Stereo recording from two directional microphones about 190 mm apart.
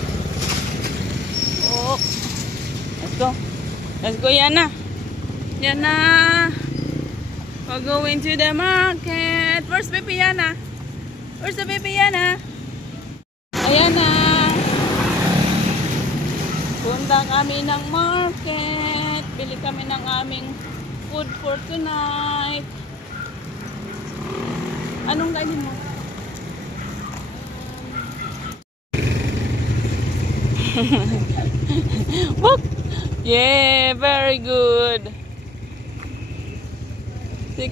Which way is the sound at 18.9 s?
30° left (ahead or behind).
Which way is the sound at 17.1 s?
30° left (ahead or behind).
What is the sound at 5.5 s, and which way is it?
Female singing, centre (ahead or behind).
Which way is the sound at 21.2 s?
30° left (ahead or behind).